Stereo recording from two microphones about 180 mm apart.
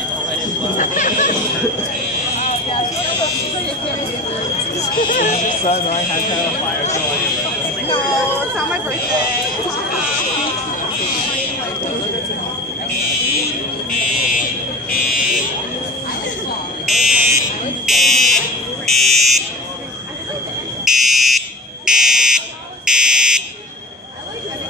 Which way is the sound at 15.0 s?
55° left (ahead or behind).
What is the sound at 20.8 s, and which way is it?
Fire alarm, centre (ahead or behind).